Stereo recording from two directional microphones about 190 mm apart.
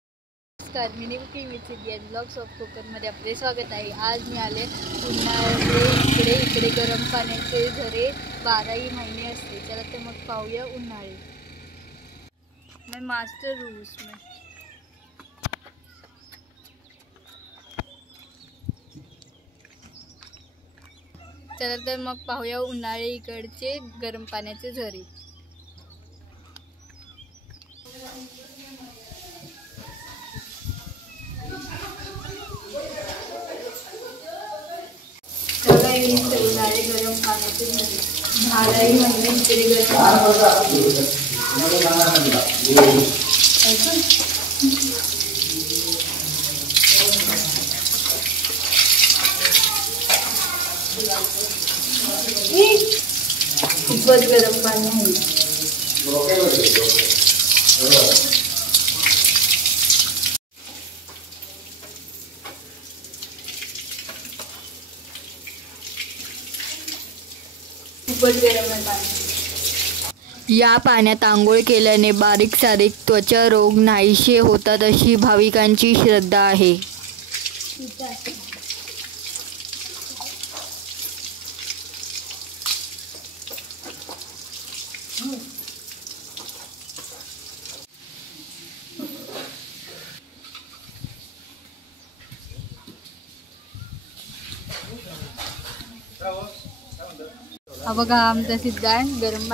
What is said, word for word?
नमस्कार, mini cooking with Siddhi and blogs of कोकणमध्ये आपले स्वागत आहे। आज मी आले पुन्हा इकडे इकडे गरम पाण्याचे झरे बाराही महिने असते। चला तर मग पाहूया उन्हाळे। मैं मास्टर हूँ उसमें। चला तर मग पाहूया उन्हाळे इकडचे गरम पाण्याचे झरे। उन्हाळे गरम पाण्याचे झरे बाराही महिने इकडे गरम खूपच गरम पाणी आहे। खूपच गरम आहे पाणी। या पाण्यात आंघोळ केल्याने बारीक सारीक त्वचा रोग नाहीसे होतात अशी भाविकांची श्रद्धा आहे। हा बघा आमचा सिद्धांत गरम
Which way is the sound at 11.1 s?
55° left (ahead or behind).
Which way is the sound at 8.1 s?
60° left (ahead or behind).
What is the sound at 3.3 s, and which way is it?
Speech, 15° right (ahead or behind).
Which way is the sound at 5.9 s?
35° left (ahead or behind).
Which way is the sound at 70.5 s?
60° right (ahead or behind).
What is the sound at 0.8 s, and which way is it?
Speech, 55° right (ahead or behind).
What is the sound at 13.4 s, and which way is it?
Speech, 10° left (ahead or behind).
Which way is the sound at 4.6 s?
45° right (ahead or behind).